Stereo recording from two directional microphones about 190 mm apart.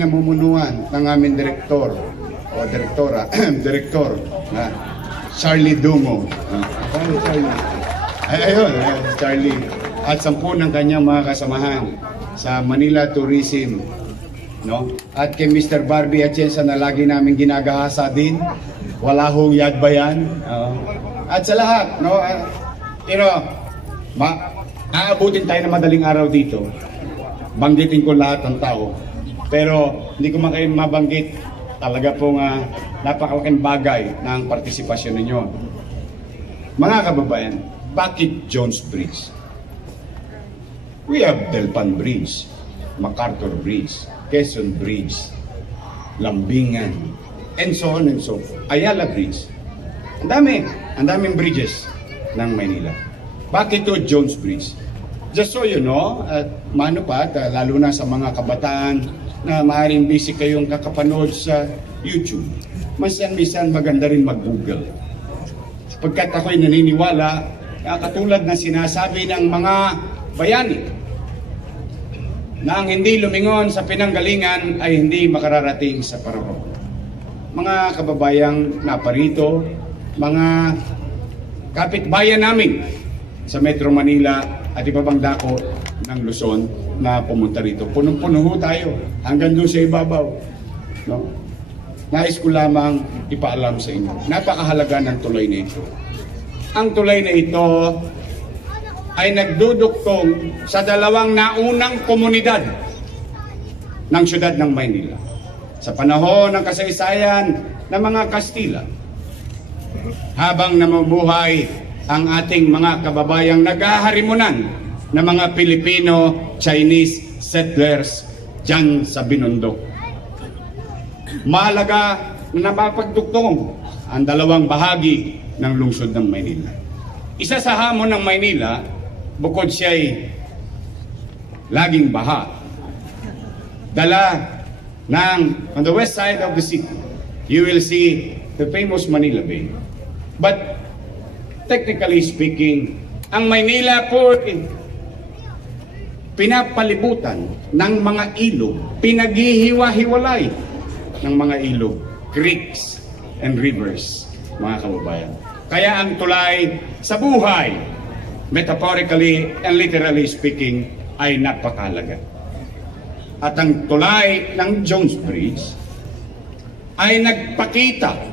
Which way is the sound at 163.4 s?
10° right (ahead or behind).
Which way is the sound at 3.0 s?
5° right (ahead or behind).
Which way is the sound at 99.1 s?
5° right (ahead or behind).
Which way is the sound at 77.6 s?
5° right (ahead or behind).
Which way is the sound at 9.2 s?
Centre (ahead or behind).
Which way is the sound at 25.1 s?
10° right (ahead or behind).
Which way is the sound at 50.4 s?
5° right (ahead or behind).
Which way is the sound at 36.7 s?
10° right (ahead or behind).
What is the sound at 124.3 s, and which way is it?
A man's voice, 5° right (ahead or behind).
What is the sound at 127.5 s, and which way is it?
Speech, 5° right (ahead or behind).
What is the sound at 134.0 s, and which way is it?
A man's voice, 5° right (ahead or behind).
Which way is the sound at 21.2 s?
10° right (ahead or behind).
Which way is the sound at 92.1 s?
5° right (ahead or behind).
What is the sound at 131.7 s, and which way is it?
A man's voice, 5° right (ahead or behind).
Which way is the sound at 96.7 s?
5° right (ahead or behind).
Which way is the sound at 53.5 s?
5° right (ahead or behind).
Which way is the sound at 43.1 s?
5° right (ahead or behind).